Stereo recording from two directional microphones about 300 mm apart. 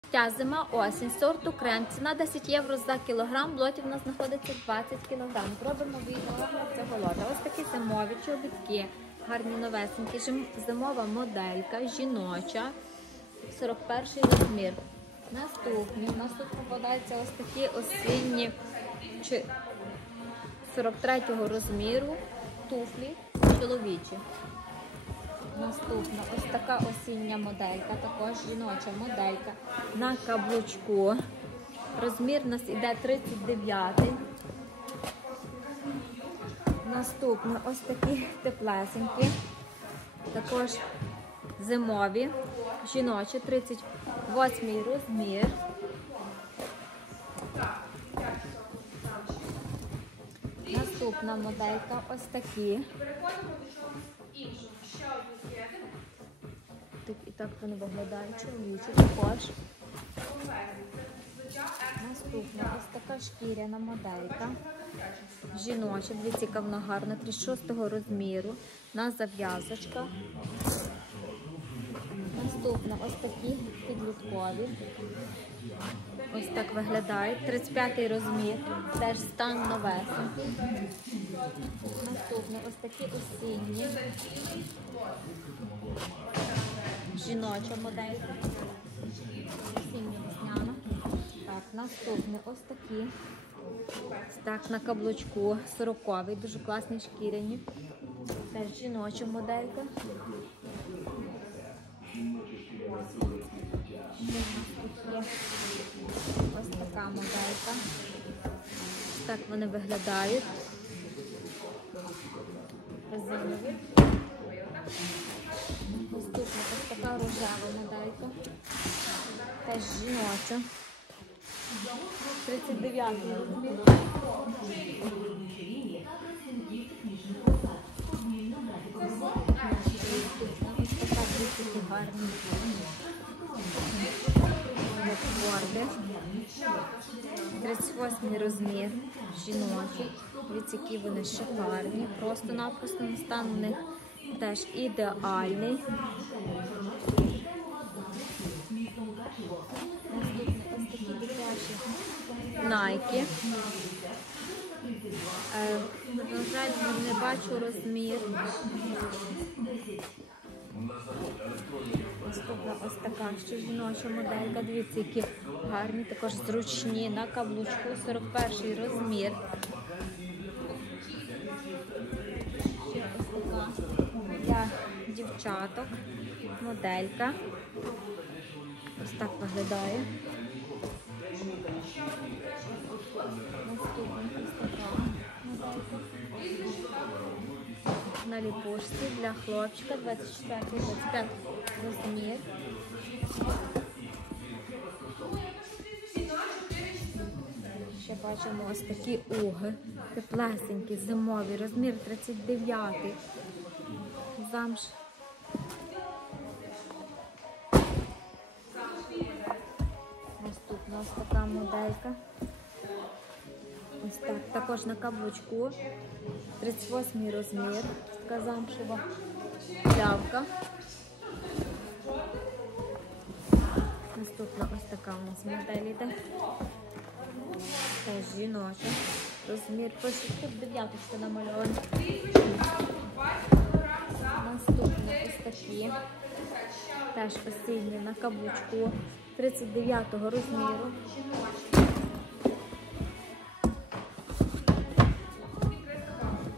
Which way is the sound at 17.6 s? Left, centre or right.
Centre.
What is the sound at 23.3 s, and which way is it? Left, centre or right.
Speech, centre.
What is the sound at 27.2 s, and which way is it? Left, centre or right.
Speech, centre.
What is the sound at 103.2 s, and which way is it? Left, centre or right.
Music, right.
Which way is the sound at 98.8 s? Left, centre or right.
Centre.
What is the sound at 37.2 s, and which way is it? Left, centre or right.
Speech, centre.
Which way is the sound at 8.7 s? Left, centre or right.
Centre.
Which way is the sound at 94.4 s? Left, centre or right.
Centre.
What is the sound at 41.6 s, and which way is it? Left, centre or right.
Speech, centre.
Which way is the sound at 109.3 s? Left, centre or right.
Centre.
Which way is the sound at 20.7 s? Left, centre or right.
Centre.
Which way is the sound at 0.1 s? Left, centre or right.
Centre.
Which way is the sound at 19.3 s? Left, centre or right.
Centre.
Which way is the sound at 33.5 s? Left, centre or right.
Centre.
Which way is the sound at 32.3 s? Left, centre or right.
Centre.